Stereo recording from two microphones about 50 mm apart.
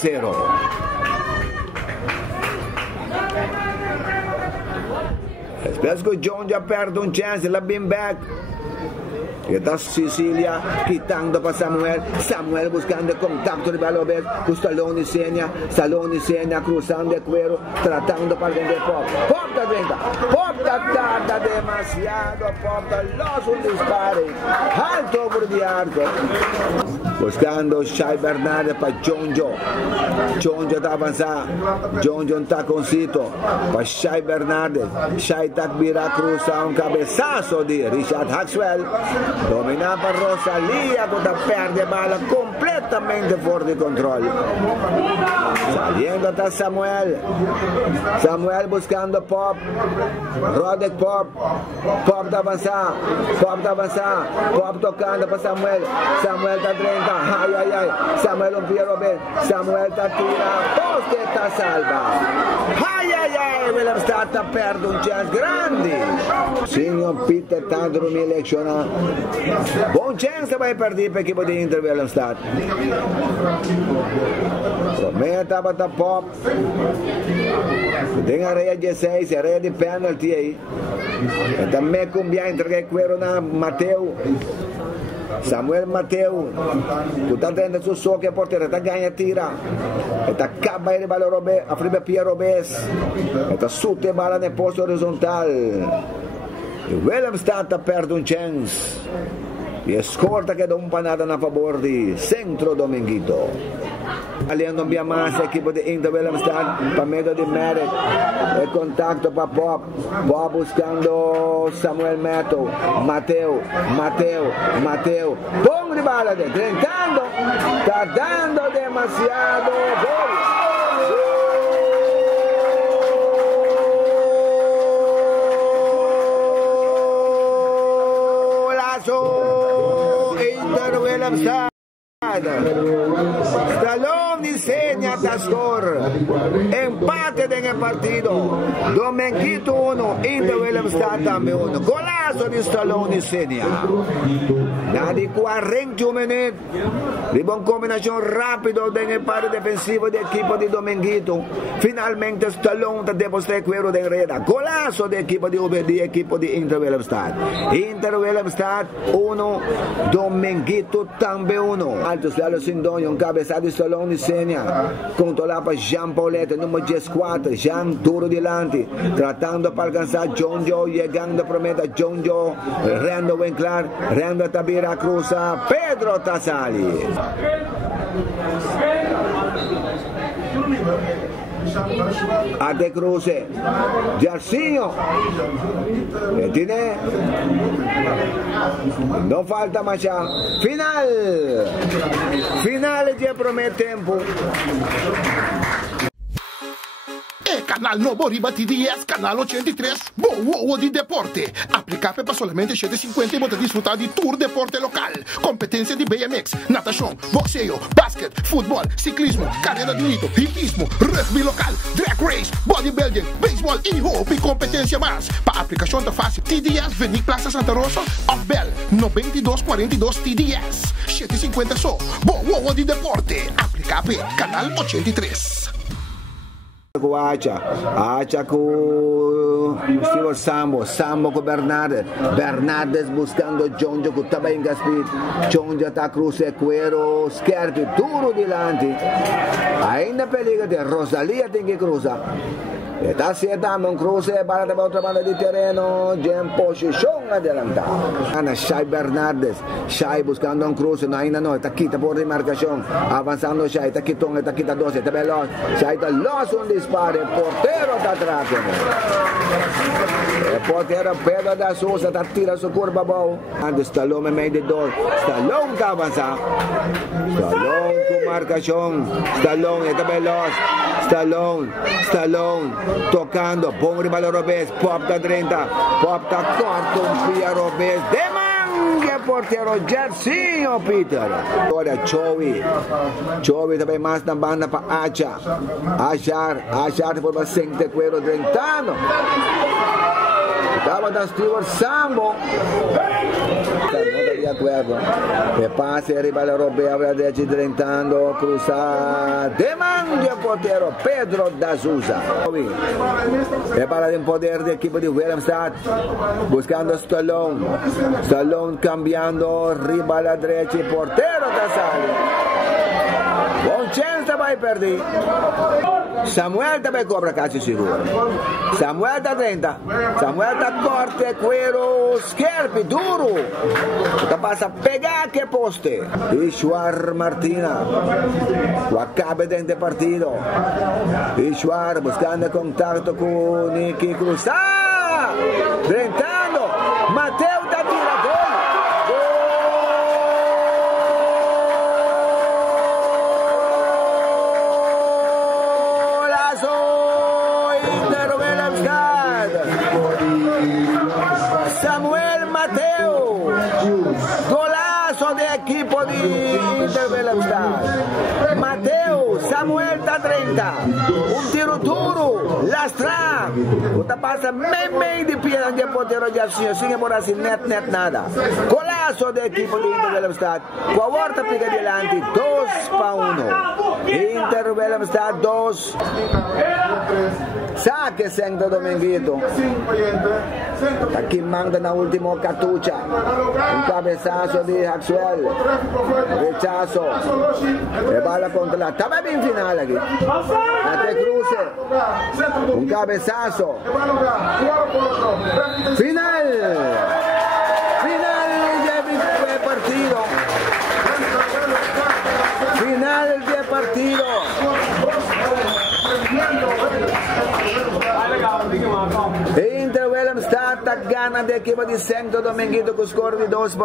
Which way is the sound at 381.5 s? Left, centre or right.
Left.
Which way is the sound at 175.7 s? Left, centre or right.
Left.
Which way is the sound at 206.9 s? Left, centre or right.
Right.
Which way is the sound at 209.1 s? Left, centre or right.
Right.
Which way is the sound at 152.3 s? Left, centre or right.
Left.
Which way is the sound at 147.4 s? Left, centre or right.
Left.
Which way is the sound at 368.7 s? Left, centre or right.
Left.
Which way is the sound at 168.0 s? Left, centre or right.
Left.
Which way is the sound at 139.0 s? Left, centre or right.
Left.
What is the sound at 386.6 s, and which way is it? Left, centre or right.
A man's voice, left.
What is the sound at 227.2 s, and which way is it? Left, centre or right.
Speech, centre.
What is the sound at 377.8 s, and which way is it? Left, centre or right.
Speech, left.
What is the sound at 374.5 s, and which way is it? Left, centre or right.
A man's voice, left.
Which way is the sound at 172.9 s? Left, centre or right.
Left.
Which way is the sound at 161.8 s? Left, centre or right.
Left.